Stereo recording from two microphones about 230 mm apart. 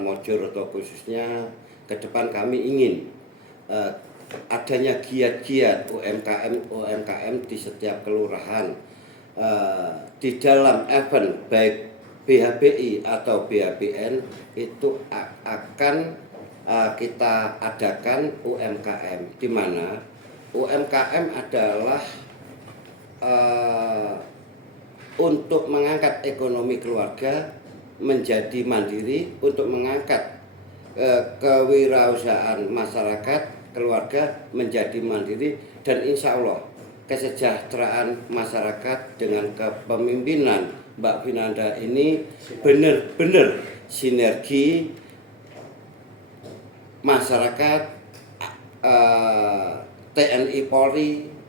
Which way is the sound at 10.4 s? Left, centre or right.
Right.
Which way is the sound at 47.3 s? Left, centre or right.
Right.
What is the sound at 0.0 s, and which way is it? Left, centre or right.
Speech, right.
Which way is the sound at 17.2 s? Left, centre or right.
Right.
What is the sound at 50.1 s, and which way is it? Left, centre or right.
A man's voice, right.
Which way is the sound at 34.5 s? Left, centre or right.
Right.